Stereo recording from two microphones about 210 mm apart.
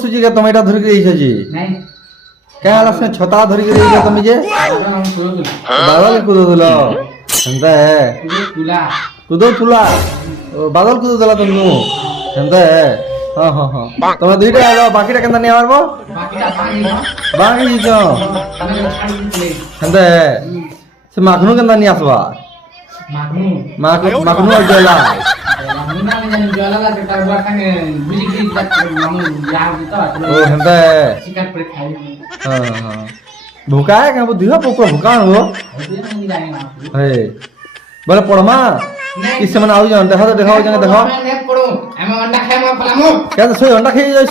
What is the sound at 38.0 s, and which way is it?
Speech, 15° right (ahead or behind).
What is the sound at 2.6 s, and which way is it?
A man's voice, 20° right (ahead or behind).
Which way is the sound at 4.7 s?
25° right (ahead or behind).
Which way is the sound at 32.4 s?
Centre (ahead or behind).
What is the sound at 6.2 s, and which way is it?
A man's voice, 15° right (ahead or behind).